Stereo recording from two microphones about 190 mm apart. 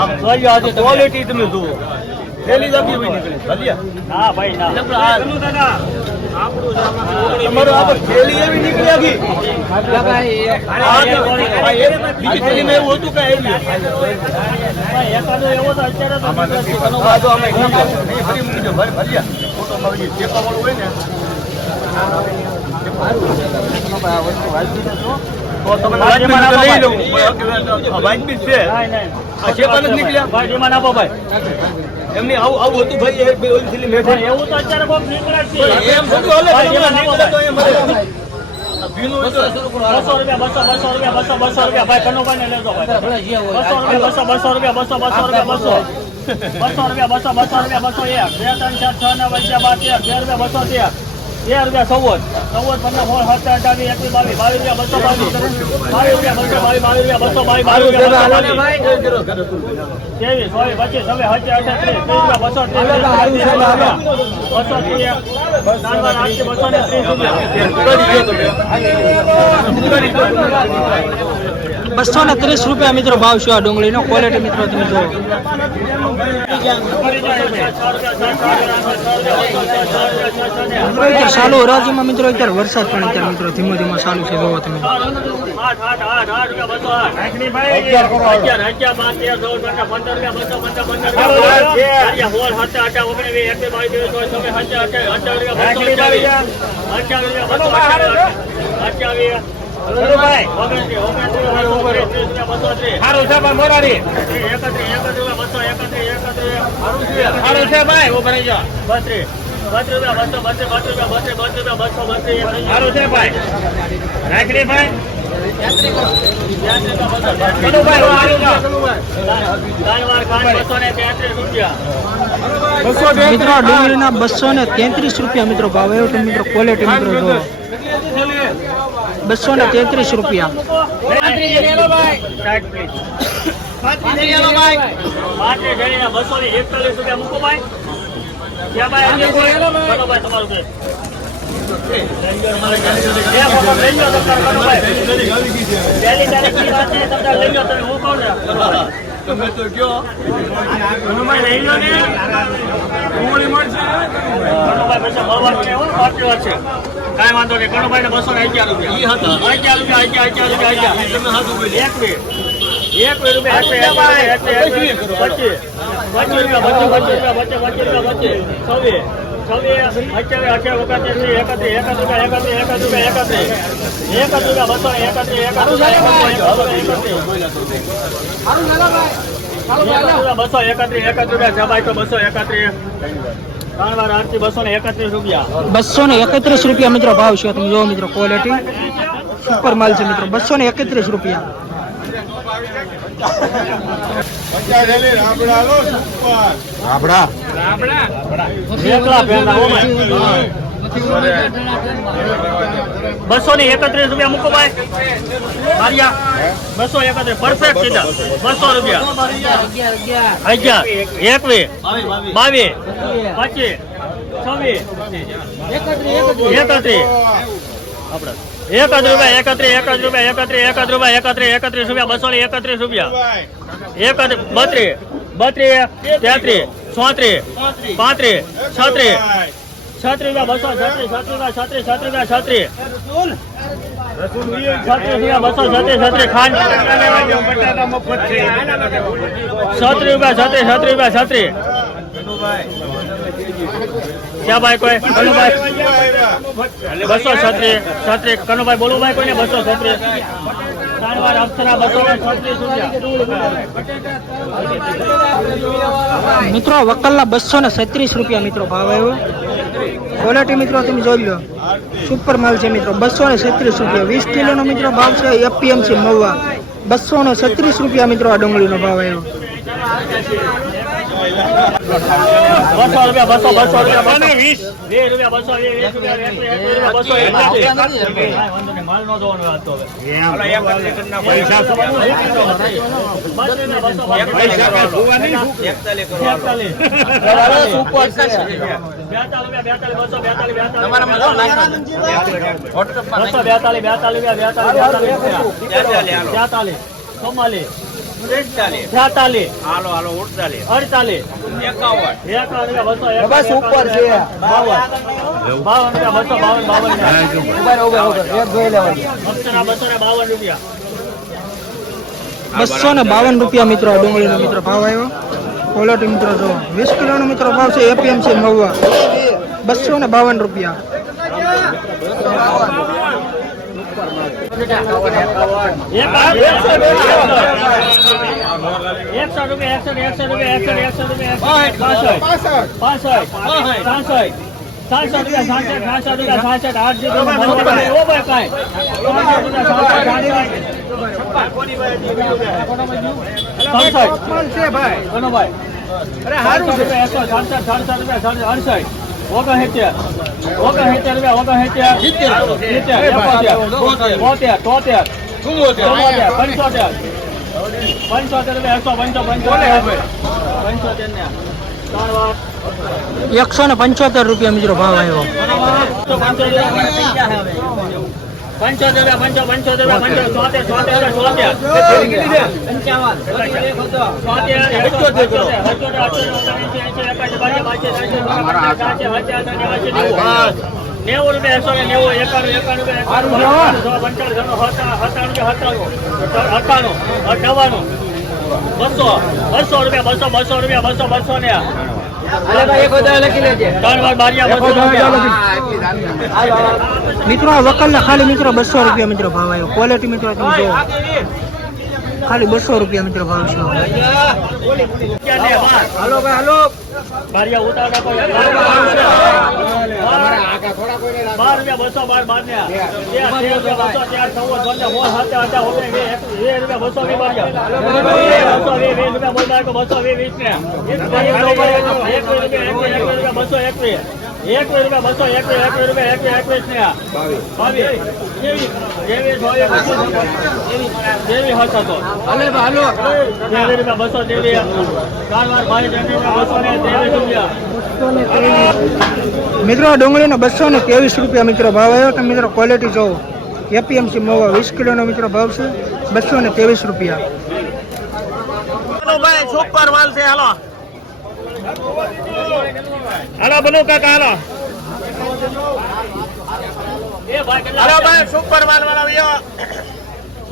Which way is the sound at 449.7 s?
25° left (ahead or behind).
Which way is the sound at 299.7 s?
5° left (ahead or behind).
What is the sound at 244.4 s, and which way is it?
A man's voice, 10° left (ahead or behind).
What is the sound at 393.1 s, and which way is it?
Speech, centre (ahead or behind).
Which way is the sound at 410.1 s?
50° left (ahead or behind).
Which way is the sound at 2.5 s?
5° left (ahead or behind).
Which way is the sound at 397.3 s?
10° left (ahead or behind).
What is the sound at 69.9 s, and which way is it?
A man's voice, 5° left (ahead or behind).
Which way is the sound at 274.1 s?
35° right (ahead or behind).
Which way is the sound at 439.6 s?
5° left (ahead or behind).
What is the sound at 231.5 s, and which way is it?
Speech, centre (ahead or behind).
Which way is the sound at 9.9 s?
Centre (ahead or behind).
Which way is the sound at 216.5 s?
10° left (ahead or behind).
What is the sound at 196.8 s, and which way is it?
Speech, 30° left (ahead or behind).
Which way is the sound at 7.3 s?
Centre (ahead or behind).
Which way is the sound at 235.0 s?
Centre (ahead or behind).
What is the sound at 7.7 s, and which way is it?
Speech, 15° left (ahead or behind).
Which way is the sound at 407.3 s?
45° left (ahead or behind).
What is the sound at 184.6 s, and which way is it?
A man's voice, centre (ahead or behind).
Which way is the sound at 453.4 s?
50° left (ahead or behind).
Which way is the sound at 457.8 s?
25° left (ahead or behind).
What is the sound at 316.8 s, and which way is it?
A man's voice, 5° left (ahead or behind).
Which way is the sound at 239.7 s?
Centre (ahead or behind).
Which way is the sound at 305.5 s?
25° right (ahead or behind).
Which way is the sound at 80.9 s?
10° left (ahead or behind).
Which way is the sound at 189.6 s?
10° left (ahead or behind).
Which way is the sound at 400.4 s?
Centre (ahead or behind).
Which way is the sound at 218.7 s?
5° left (ahead or behind).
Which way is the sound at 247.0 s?
Centre (ahead or behind).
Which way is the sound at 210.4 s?
5° left (ahead or behind).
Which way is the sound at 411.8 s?
45° left (ahead or behind).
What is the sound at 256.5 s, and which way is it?
Speech, centre (ahead or behind).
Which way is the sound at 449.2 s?
20° left (ahead or behind).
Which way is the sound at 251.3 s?
45° left (ahead or behind).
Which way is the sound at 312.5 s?
Centre (ahead or behind).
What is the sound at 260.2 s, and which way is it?
Speech, 10° left (ahead or behind).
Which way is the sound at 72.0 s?
Centre (ahead or behind).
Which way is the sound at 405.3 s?
45° left (ahead or behind).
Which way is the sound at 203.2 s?
10° left (ahead or behind).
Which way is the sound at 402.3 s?
10° left (ahead or behind).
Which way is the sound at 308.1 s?
Centre (ahead or behind).